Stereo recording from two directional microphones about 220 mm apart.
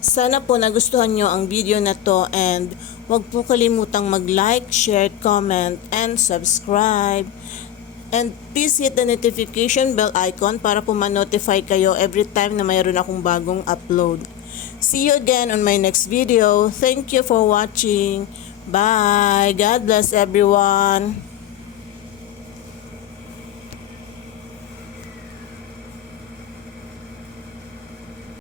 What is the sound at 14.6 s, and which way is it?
A woman's voice, 40° left (ahead or behind).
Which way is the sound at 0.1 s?
30° left (ahead or behind).